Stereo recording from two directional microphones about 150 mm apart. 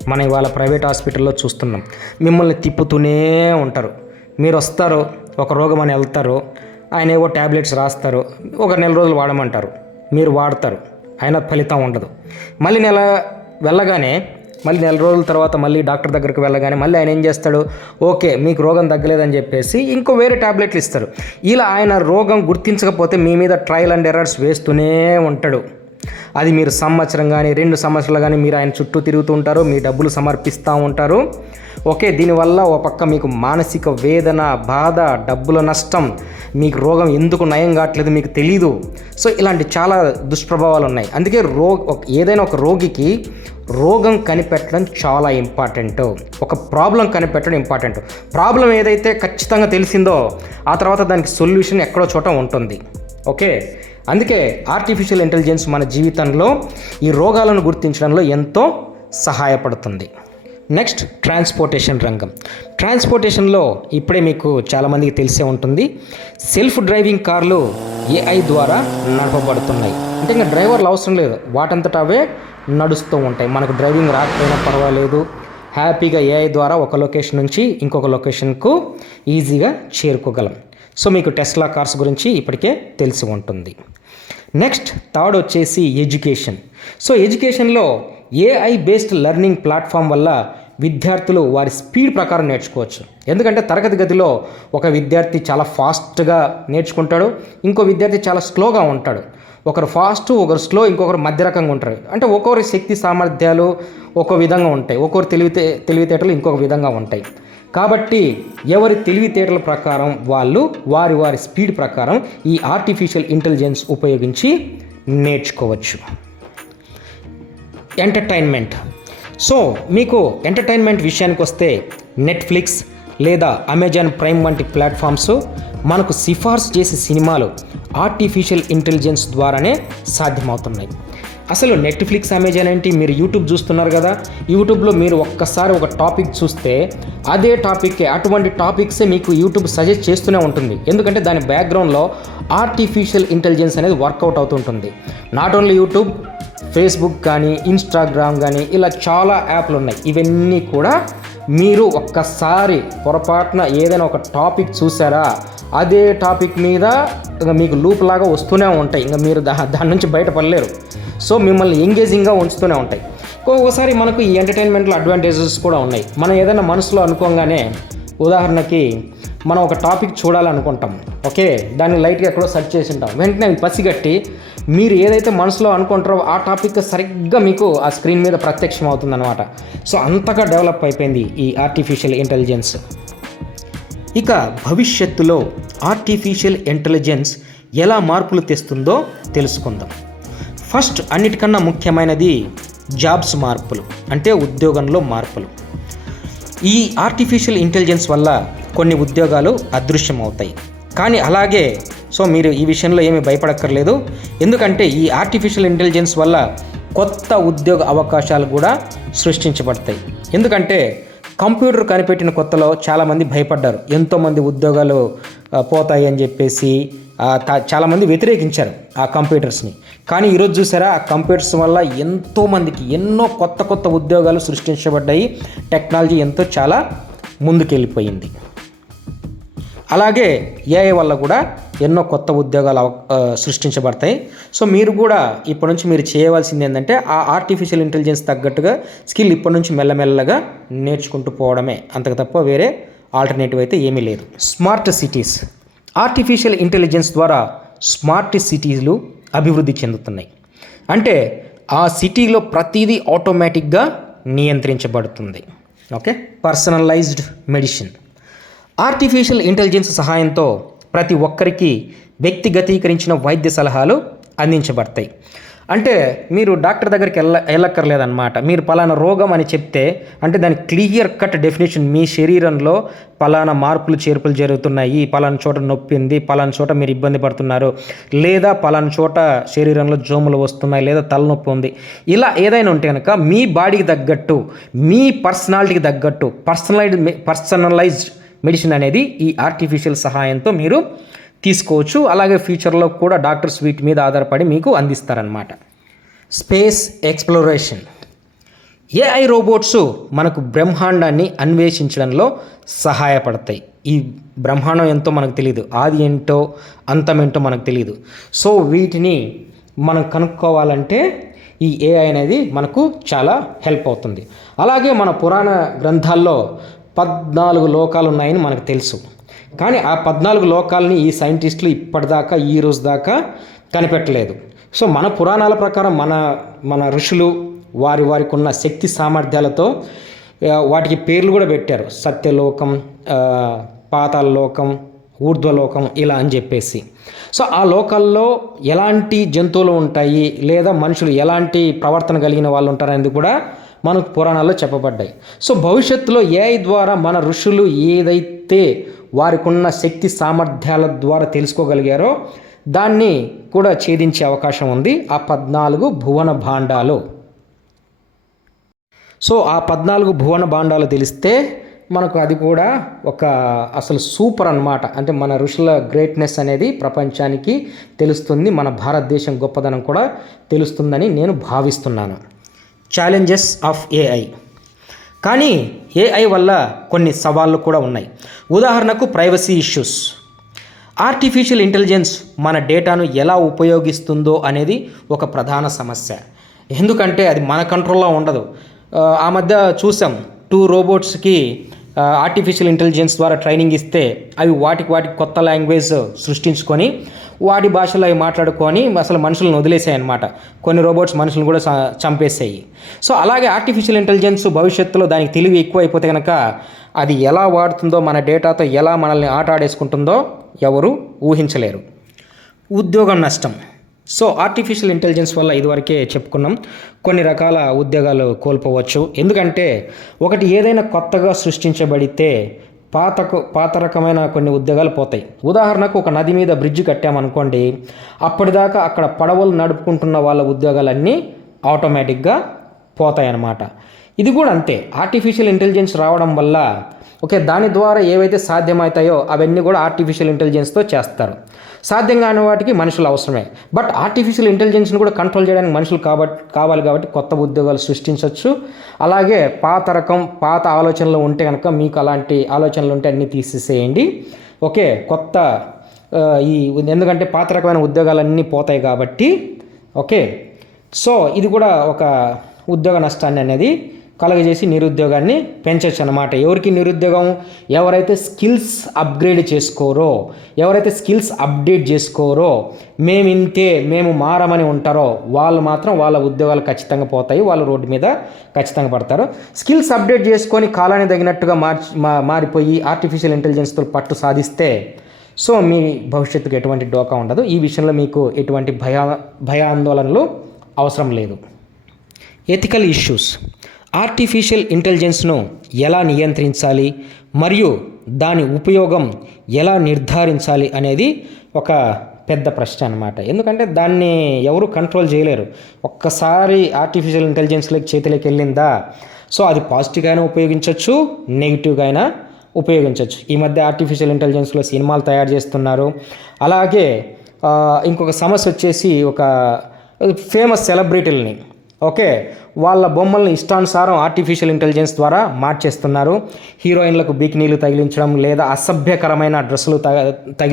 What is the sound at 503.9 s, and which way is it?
A man's voice, 50° left (ahead or behind).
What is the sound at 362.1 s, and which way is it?
A man's voice, 60° left (ahead or behind).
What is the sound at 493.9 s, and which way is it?
A man's voice, 50° left (ahead or behind).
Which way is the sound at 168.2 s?
40° left (ahead or behind).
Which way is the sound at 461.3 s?
50° left (ahead or behind).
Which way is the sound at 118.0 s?
45° left (ahead or behind).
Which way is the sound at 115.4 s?
40° left (ahead or behind).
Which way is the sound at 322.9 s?
50° left (ahead or behind).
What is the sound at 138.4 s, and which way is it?
Speech, 30° left (ahead or behind).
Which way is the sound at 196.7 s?
5° left (ahead or behind).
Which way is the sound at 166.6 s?
30° left (ahead or behind).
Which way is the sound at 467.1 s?
30° left (ahead or behind).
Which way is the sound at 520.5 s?
25° left (ahead or behind).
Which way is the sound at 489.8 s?
40° left (ahead or behind).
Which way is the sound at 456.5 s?
55° left (ahead or behind).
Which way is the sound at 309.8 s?
35° left (ahead or behind).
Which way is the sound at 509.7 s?
90° left.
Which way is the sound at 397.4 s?
20° right (ahead or behind).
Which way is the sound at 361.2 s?
25° left (ahead or behind).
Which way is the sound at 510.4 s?
50° left (ahead or behind).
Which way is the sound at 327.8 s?
40° left (ahead or behind).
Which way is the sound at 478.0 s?
45° left (ahead or behind).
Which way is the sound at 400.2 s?
45° right (ahead or behind).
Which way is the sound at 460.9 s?
55° left (ahead or behind).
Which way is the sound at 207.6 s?
10° right (ahead or behind).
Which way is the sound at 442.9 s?
35° left (ahead or behind).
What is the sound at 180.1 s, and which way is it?
Speech, 35° left (ahead or behind).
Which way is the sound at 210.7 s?
10° right (ahead or behind).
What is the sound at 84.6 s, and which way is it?
Speech, 40° left (ahead or behind).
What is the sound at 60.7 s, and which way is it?
A man's voice, 35° left (ahead or behind).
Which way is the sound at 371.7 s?
35° left (ahead or behind).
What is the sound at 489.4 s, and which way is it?
A man's voice, 60° left (ahead or behind).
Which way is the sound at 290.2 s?
25° right (ahead or behind).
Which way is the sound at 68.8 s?
Centre (ahead or behind).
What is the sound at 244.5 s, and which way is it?
A man's voice, 15° left (ahead or behind).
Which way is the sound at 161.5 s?
25° left (ahead or behind).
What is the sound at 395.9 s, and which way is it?
Speech, 55° right (ahead or behind).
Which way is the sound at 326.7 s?
65° left (ahead or behind).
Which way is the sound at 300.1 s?
15° right (ahead or behind).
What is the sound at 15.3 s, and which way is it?
A man's voice, 35° left (ahead or behind).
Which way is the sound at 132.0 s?
60° left (ahead or behind).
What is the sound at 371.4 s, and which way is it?
Speech, 20° left (ahead or behind).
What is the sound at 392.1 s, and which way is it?
Speech, 5° right (ahead or behind).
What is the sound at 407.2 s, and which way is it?
Speech, 25° right (ahead or behind).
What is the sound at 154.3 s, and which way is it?
Speech, 30° left (ahead or behind).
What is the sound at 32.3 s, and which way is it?
Speech, 20° left (ahead or behind).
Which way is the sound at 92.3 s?
25° left (ahead or behind).